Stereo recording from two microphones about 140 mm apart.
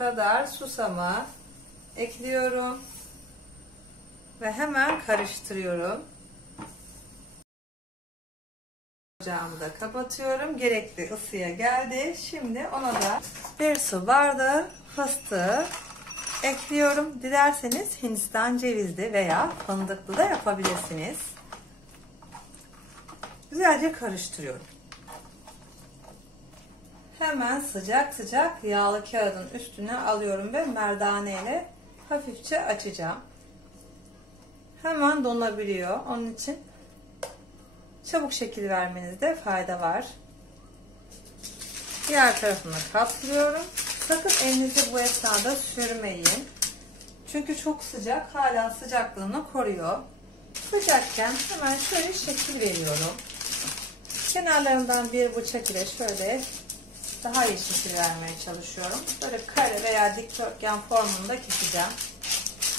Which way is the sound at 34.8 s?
20° right (ahead or behind).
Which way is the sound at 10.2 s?
15° right (ahead or behind).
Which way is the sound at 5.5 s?
15° right (ahead or behind).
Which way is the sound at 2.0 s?
35° right (ahead or behind).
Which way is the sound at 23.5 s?
15° right (ahead or behind).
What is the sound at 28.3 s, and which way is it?
A woman's voice, 30° right (ahead or behind).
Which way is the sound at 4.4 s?
5° right (ahead or behind).